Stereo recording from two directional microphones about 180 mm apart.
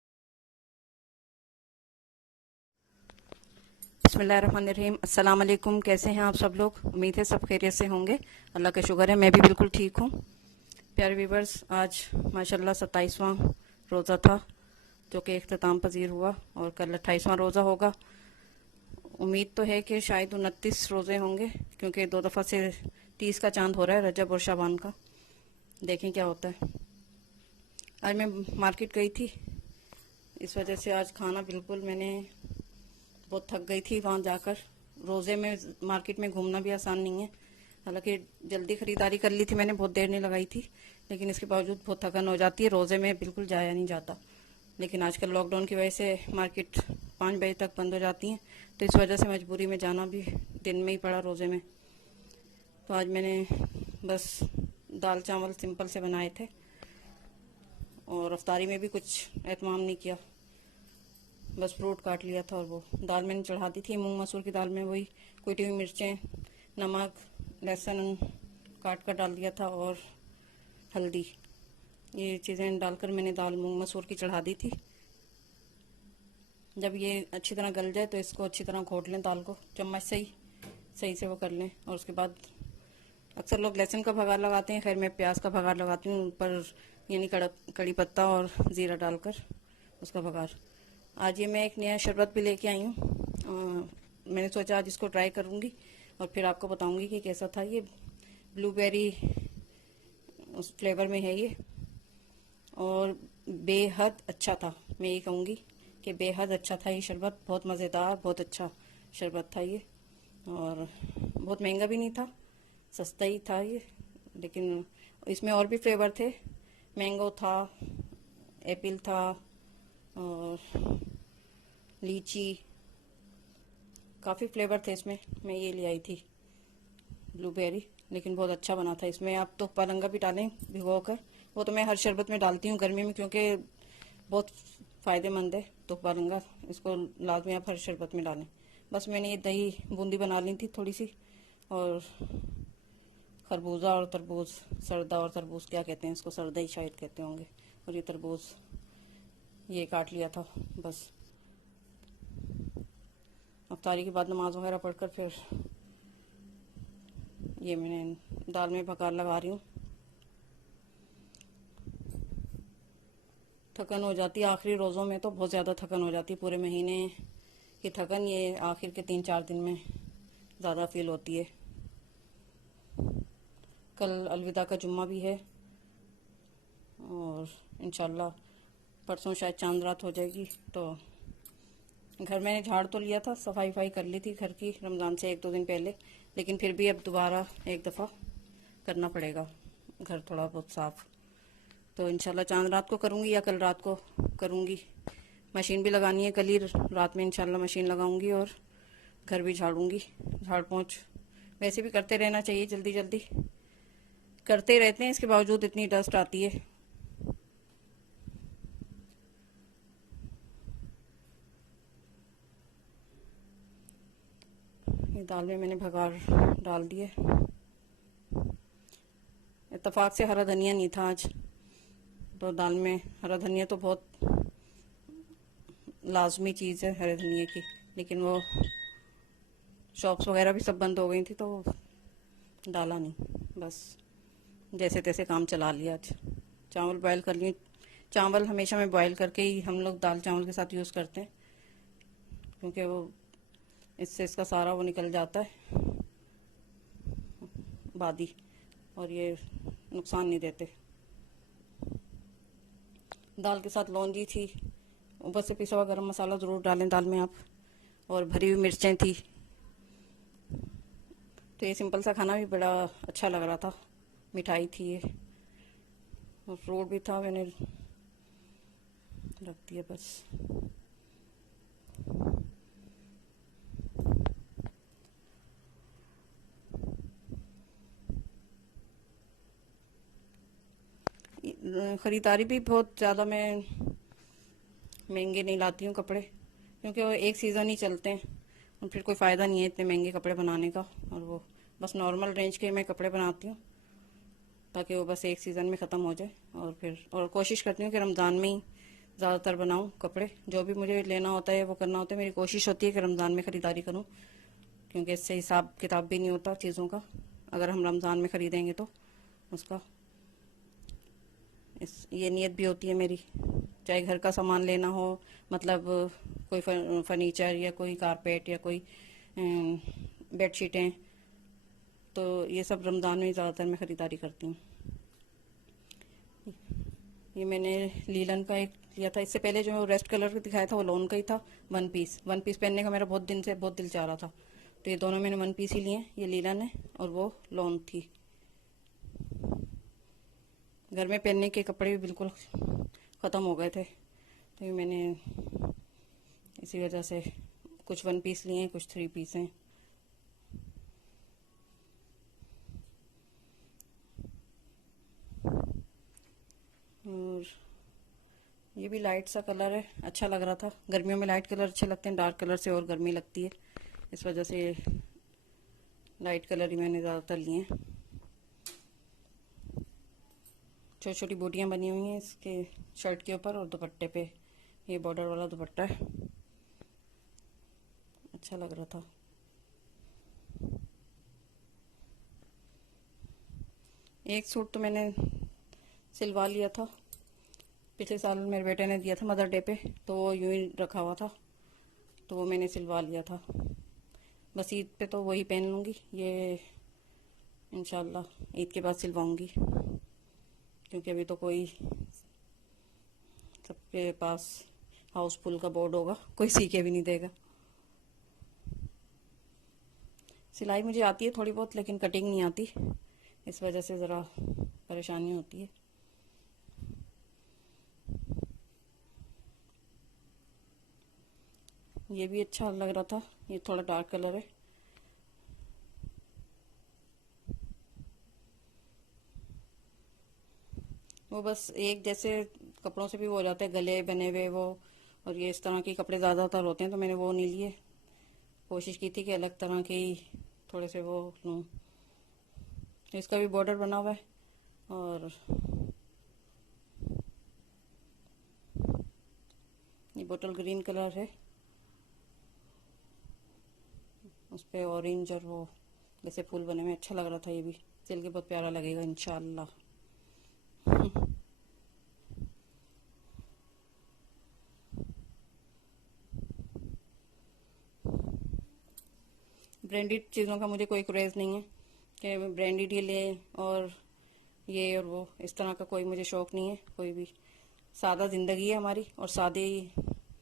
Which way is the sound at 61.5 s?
45° right (ahead or behind).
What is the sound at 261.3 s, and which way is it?
A woman's voice, 40° right (ahead or behind).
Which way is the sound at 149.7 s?
35° right (ahead or behind).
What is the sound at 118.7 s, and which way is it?
Speech, 40° right (ahead or behind).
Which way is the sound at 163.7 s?
35° right (ahead or behind).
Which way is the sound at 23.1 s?
55° right (ahead or behind).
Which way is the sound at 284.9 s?
40° right (ahead or behind).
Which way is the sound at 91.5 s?
50° right (ahead or behind).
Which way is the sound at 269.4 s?
40° right (ahead or behind).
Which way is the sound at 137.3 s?
35° right (ahead or behind).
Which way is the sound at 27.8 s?
50° right (ahead or behind).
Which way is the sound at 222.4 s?
45° right (ahead or behind).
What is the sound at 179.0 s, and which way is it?
Speech, 35° right (ahead or behind).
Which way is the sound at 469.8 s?
40° right (ahead or behind).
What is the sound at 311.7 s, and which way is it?
Speech, 45° right (ahead or behind).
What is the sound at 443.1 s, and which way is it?
Speech, 35° right (ahead or behind).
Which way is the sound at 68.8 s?
40° right (ahead or behind).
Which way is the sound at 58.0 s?
45° right (ahead or behind).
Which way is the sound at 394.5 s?
35° right (ahead or behind).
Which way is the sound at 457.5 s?
35° right (ahead or behind).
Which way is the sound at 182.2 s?
35° right (ahead or behind).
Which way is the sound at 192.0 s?
50° right (ahead or behind).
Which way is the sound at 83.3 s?
45° right (ahead or behind).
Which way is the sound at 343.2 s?
40° right (ahead or behind).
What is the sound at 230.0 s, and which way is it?
A woman's voice, 45° right (ahead or behind).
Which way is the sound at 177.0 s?
30° right (ahead or behind).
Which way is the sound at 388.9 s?
45° right (ahead or behind).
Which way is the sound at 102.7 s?
35° right (ahead or behind).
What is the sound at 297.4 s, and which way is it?
Speech, 40° right (ahead or behind).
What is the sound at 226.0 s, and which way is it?
Speech, 45° right (ahead or behind).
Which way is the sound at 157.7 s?
35° right (ahead or behind).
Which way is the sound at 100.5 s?
35° right (ahead or behind).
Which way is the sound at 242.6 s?
40° right (ahead or behind).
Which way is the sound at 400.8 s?
35° right (ahead or behind).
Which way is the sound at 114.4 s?
35° right (ahead or behind).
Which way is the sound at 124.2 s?
40° right (ahead or behind).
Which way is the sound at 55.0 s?
40° right (ahead or behind).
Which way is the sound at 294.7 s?
45° right (ahead or behind).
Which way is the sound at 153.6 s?
35° right (ahead or behind).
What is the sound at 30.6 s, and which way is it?
Speech, 45° right (ahead or behind).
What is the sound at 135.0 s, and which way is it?
Speech, 35° right (ahead or behind).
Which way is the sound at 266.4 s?
35° right (ahead or behind).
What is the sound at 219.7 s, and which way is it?
Speech, 40° right (ahead or behind).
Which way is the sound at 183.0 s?
35° right (ahead or behind).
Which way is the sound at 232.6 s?
40° right (ahead or behind).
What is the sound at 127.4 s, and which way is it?
Speech, 30° right (ahead or behind).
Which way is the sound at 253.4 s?
35° right (ahead or behind).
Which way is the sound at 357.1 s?
40° right (ahead or behind).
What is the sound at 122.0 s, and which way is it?
Speech, 40° right (ahead or behind).